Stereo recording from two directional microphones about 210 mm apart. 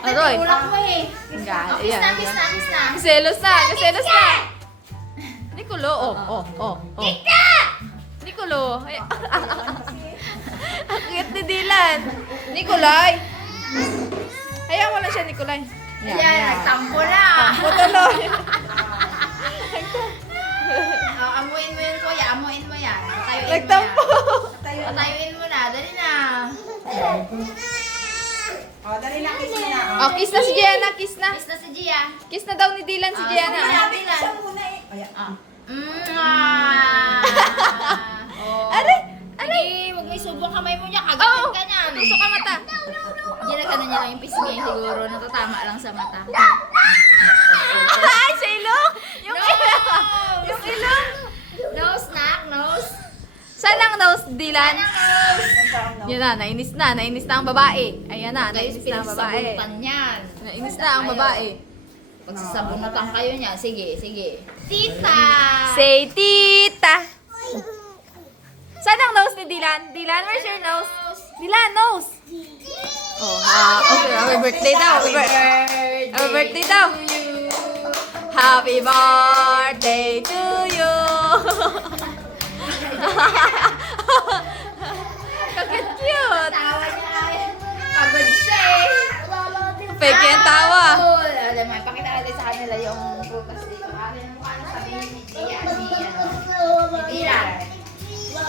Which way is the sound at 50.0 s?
45° right (ahead or behind).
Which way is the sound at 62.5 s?
45° right (ahead or behind).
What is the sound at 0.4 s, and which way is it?
A woman's voice, 50° right (ahead or behind).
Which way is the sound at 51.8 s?
45° right (ahead or behind).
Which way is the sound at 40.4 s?
30° right (ahead or behind).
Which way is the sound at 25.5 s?
60° right (ahead or behind).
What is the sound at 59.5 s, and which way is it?
A child's voice, 40° right (ahead or behind).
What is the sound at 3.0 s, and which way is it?
A woman's voice, centre (ahead or behind).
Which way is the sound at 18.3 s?
50° right (ahead or behind).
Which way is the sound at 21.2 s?
60° right (ahead or behind).